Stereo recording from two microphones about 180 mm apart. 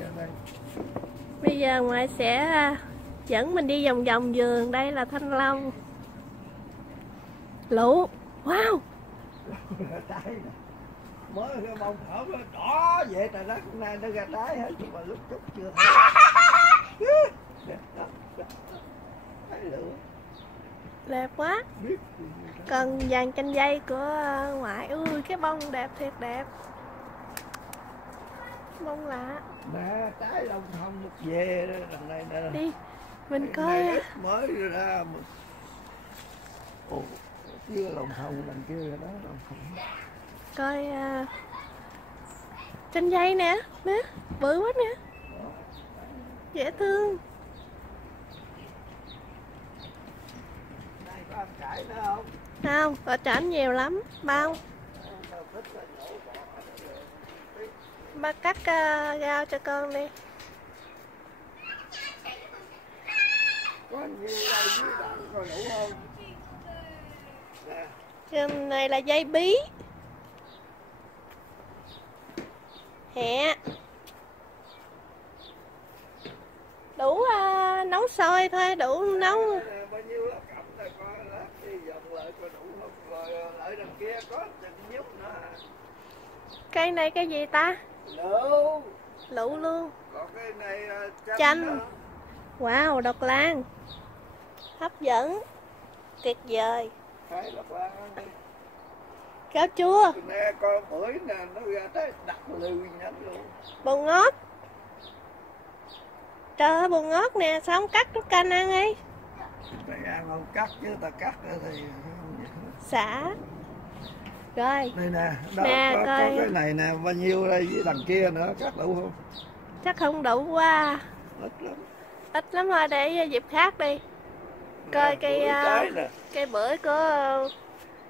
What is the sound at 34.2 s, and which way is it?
Speech, 60° left (ahead or behind).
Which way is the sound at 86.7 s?
5° left (ahead or behind).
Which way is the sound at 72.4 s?
60° left (ahead or behind).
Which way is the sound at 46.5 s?
Centre (ahead or behind).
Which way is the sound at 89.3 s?
Centre (ahead or behind).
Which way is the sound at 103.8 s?
5° left (ahead or behind).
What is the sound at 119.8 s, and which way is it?
Speech, 5° right (ahead or behind).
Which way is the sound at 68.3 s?
Centre (ahead or behind).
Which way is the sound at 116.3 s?
55° right (ahead or behind).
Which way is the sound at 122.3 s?
Centre (ahead or behind).